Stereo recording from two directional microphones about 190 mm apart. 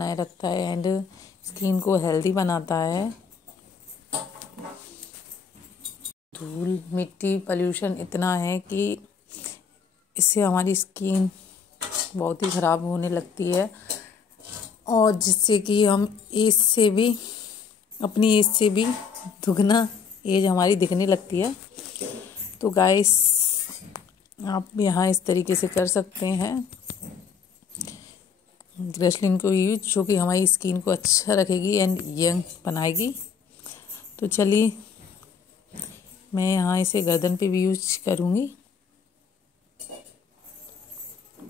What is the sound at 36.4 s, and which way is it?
Speech, 15° left (ahead or behind).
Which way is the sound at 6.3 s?
10° left (ahead or behind).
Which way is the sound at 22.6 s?
15° left (ahead or behind).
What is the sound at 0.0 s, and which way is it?
Speech, 20° left (ahead or behind).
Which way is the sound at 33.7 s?
10° left (ahead or behind).